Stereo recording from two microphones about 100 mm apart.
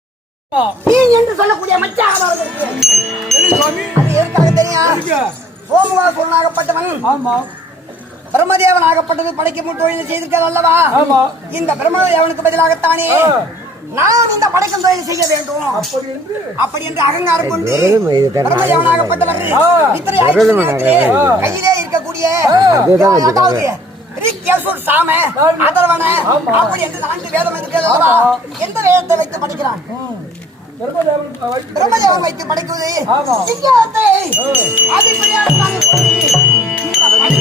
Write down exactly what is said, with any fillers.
நீ என்று சொல்லக்கூடிய மச்சான் அது எதுக்காக தெரியும்? சோமுவா சொன்னாகப்பட்டவன் பிரம்மதேவன் ஆகப்பட்டது படைக்கும் தொழில் செய்திருக்கிறார் அல்லவா? இந்த பிரம்மதேவனுக்கு பதிலாகத்தானே நான் இந்த படைக்கும் தொழில் செய்ய வேண்டும் அப்படி என்று அகங்காரம் கொண்டு பிரம்மதேவனாகப்பட்டவர் கையிலே இருக்கக்கூடிய சாம அதர்வன அப்படி என்று நான்கு வேதம் இருக்கிறது. எந்த வேதத்தை வைத்து படிக்கிறான்? பிரம்மதேவன் வைத்து படைக்குவது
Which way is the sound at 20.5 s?
20° right (ahead or behind).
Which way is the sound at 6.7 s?
25° right (ahead or behind).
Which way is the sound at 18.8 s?
20° right (ahead or behind).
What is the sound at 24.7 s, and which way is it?
A woman's voice, 20° right (ahead or behind).